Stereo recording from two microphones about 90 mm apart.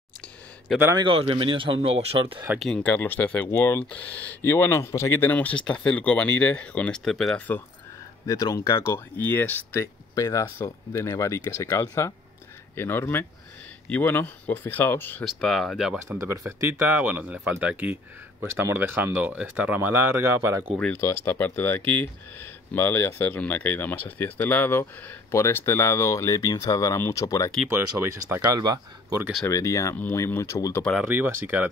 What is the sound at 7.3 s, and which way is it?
Speech, 20° left (ahead or behind).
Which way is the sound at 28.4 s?
50° right (ahead or behind).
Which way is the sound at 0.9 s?
70° right (ahead or behind).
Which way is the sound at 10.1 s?
35° left (ahead or behind).